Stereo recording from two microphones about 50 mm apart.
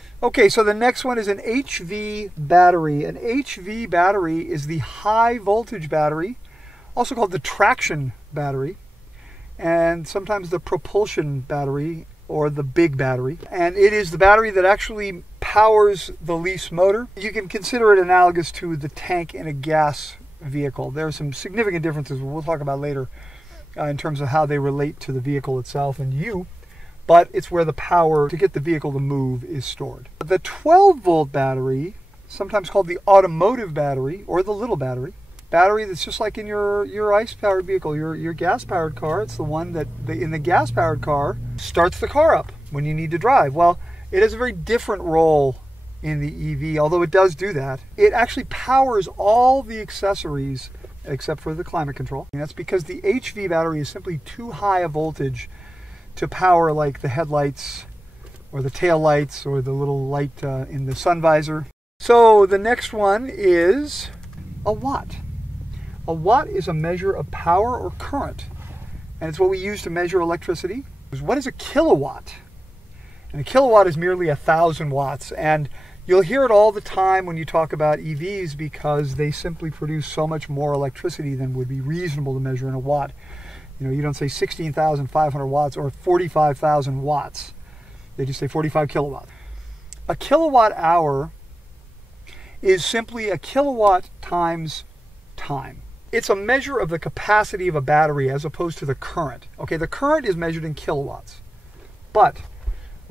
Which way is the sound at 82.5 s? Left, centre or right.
Centre.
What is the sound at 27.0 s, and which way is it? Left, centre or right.
Speech, centre.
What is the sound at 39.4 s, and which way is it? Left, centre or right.
Speech, centre.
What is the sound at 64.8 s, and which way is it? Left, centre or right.
Speech, centre.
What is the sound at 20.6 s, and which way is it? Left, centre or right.
Speech, centre.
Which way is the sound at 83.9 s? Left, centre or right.
Right.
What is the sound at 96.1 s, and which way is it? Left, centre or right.
Speech, centre.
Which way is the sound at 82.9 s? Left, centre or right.
Centre.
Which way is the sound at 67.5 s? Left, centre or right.
Centre.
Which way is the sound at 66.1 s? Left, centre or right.
Right.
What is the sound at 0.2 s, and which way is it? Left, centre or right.
Speech, centre.